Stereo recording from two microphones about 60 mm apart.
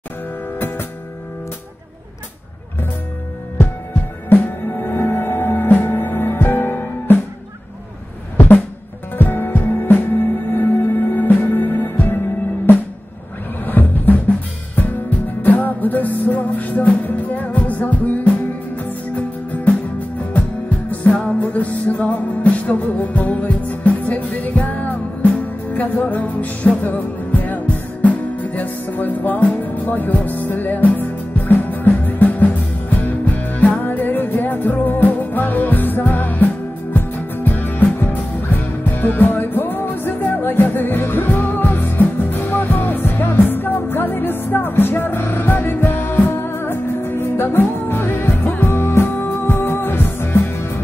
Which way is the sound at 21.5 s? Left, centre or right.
Left.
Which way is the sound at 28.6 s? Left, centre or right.
Left.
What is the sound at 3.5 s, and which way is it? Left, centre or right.
Music, left.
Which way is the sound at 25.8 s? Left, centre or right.
Left.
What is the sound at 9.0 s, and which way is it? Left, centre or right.
Music, left.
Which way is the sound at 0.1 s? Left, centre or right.
Left.